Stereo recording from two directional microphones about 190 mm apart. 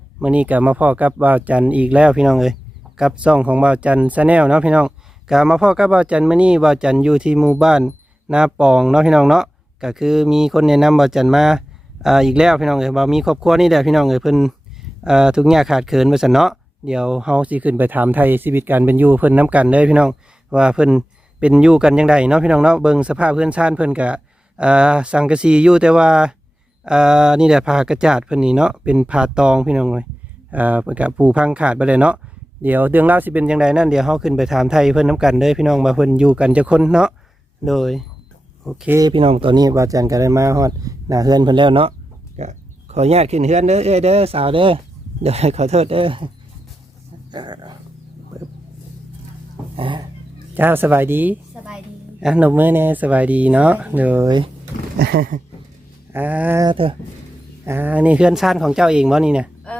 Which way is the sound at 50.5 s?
10° right (ahead or behind).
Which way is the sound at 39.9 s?
20° right (ahead or behind).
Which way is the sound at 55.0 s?
55° right (ahead or behind).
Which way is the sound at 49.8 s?
25° right (ahead or behind).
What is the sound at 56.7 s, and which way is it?
Speech, 30° right (ahead or behind).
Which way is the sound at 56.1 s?
10° right (ahead or behind).